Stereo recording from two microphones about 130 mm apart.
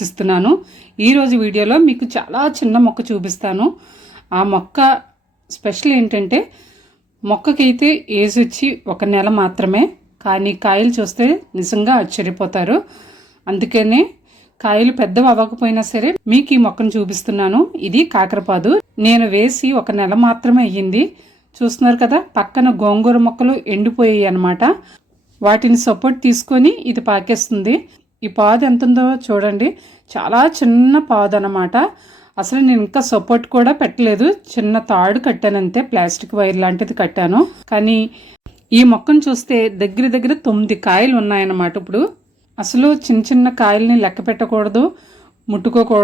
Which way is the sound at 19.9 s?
50° right (ahead or behind).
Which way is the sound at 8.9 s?
55° right (ahead or behind).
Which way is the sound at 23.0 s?
50° right (ahead or behind).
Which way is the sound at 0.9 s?
60° right (ahead or behind).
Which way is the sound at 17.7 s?
60° right (ahead or behind).